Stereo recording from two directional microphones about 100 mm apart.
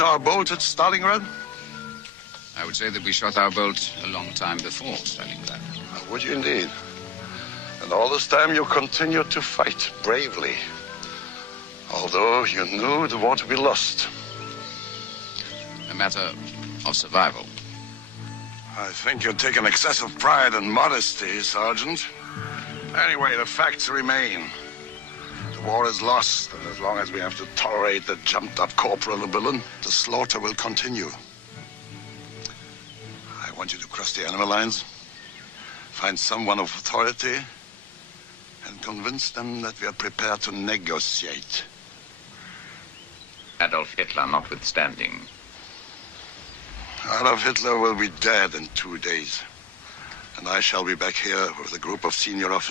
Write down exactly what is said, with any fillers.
our bolt at Stalingrad? I would say that we shot our bolt a long time before Stalingrad. Would you indeed? And all this time you continued to fight bravely, although you knew the war to be lost. A matter of survival. I think you take an excessive pride and modesty, Sergeant. Anyway, the facts remain. The war is lost, and as long as we have to tolerate the jumped-up corporal and villain, the slaughter will continue. I want you to cross the enemy lines, find someone of authority, and convince them that we are prepared to negotiate. Adolf Hitler notwithstanding. Adolf Hitler will be dead in two days, and I shall be back here with a group of senior officers.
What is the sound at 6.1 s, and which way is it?
Speech, 20° left (ahead or behind).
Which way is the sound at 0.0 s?
20° left (ahead or behind).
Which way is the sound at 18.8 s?
20° left (ahead or behind).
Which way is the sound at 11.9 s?
15° left (ahead or behind).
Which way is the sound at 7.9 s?
20° left (ahead or behind).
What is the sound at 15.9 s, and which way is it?
A man's voice, 15° left (ahead or behind).